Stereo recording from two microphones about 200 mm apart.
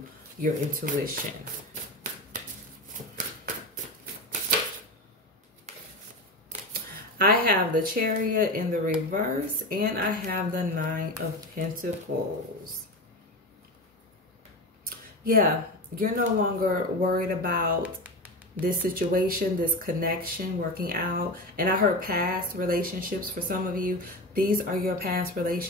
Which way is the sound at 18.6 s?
45° right (ahead or behind).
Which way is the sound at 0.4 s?
45° right (ahead or behind).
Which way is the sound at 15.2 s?
45° right (ahead or behind).